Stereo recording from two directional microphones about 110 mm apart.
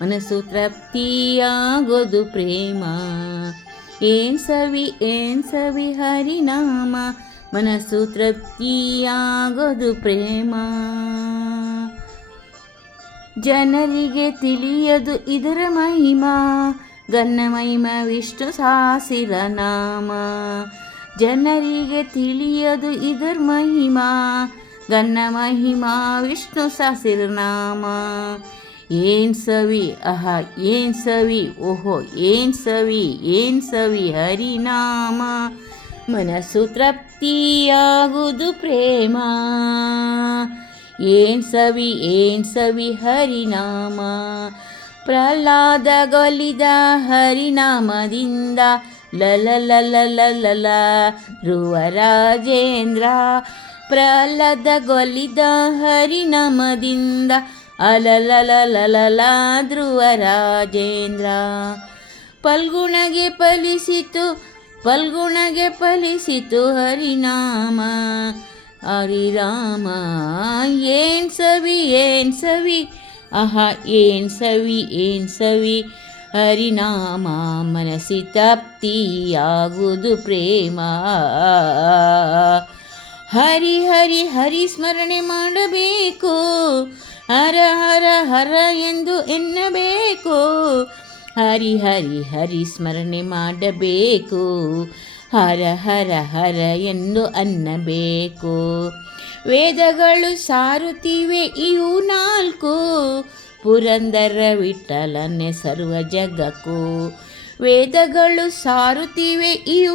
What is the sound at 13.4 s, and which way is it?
Music, 45° left (ahead or behind).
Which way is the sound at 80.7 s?
50° left (ahead or behind).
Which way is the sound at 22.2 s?
45° left (ahead or behind).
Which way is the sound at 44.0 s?
40° left (ahead or behind).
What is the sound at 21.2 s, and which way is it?
Music, 45° left (ahead or behind).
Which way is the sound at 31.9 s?
40° left (ahead or behind).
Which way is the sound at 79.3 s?
55° left (ahead or behind).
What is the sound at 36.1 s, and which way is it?
Speech, 40° left (ahead or behind).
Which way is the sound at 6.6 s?
30° left (ahead or behind).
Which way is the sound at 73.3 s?
60° left (ahead or behind).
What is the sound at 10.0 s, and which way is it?
Music, 40° left (ahead or behind).